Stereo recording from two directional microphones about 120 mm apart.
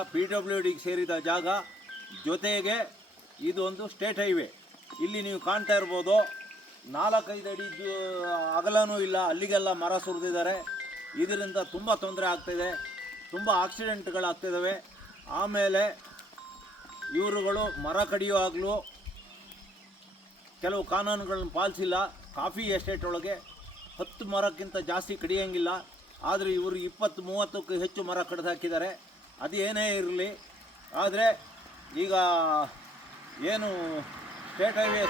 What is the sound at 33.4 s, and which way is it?
Speech, 10° right (ahead or behind).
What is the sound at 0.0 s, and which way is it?
Speech, 10° right (ahead or behind).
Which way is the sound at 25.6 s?
10° right (ahead or behind).